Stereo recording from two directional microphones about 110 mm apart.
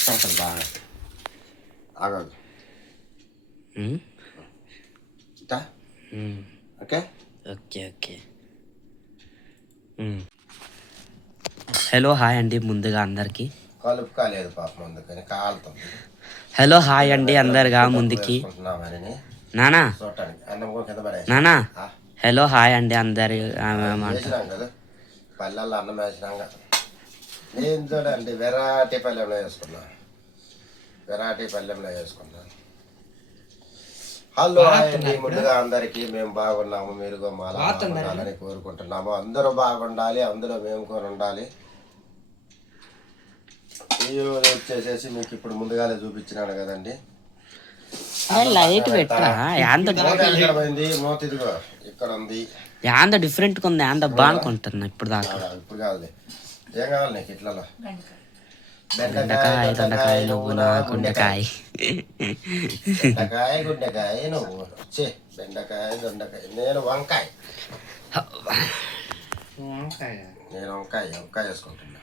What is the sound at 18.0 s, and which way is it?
Speech, 20° left (ahead or behind).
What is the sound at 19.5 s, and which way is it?
Speech, 20° left (ahead or behind).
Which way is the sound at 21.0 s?
20° left (ahead or behind).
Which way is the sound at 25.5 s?
25° left (ahead or behind).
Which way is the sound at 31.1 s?
20° left (ahead or behind).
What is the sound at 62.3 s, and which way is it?
Speech, 15° left (ahead or behind).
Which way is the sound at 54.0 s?
15° left (ahead or behind).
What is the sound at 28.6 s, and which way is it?
Speech, 30° left (ahead or behind).